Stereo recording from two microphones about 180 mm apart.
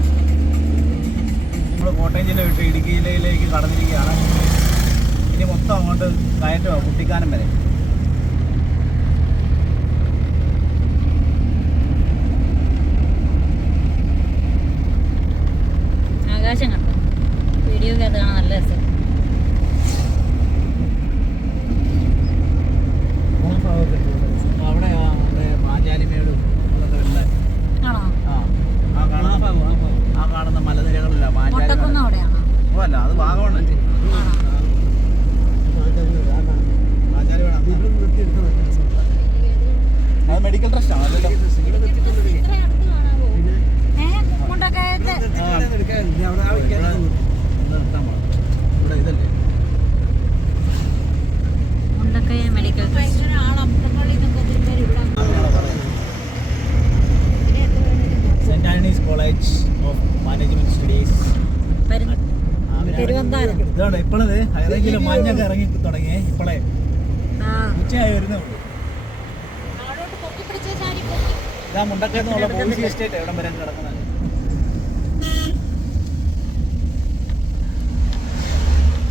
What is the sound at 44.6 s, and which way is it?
Vehicle, 15° left (ahead or behind).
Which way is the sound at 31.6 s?
15° left (ahead or behind).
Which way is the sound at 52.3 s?
Centre (ahead or behind).